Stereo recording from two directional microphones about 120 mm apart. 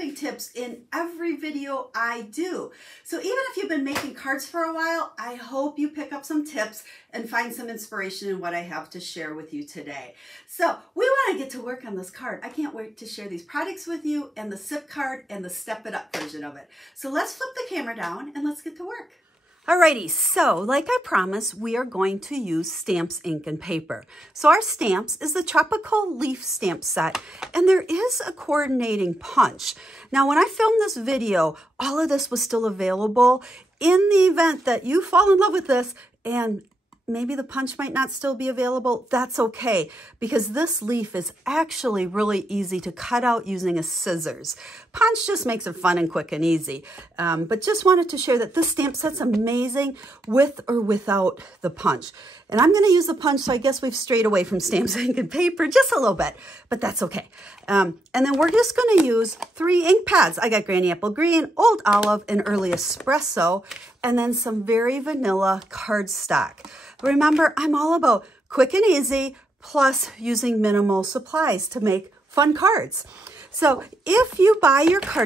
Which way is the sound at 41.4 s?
5° right (ahead or behind).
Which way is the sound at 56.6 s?
10° right (ahead or behind).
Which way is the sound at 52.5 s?
30° right (ahead or behind).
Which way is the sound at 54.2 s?
5° right (ahead or behind).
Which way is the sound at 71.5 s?
25° right (ahead or behind).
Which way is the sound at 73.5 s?
10° right (ahead or behind).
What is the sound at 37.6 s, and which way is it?
Speech, 10° right (ahead or behind).